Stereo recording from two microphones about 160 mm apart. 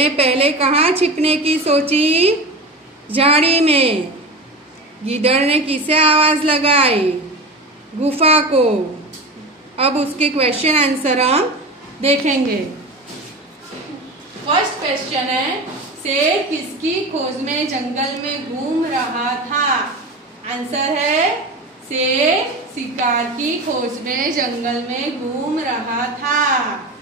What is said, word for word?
पहले कहाँ छिपने की सोची? झाड़ी में। गीदड़ ने किसे आवाज लगाई? गुफा को। अब उसके क्वेश्चन आंसर हम देखेंगे। फर्स्ट क्वेश्चन है, शेर किसकी खोज में जंगल में घूम रहा था? आंसर है, शेर शिकार की खोज में जंगल में घूम रहा था।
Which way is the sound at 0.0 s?
35° right (ahead or behind).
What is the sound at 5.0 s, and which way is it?
A woman's voice, 40° right (ahead or behind).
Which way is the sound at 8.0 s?
40° right (ahead or behind).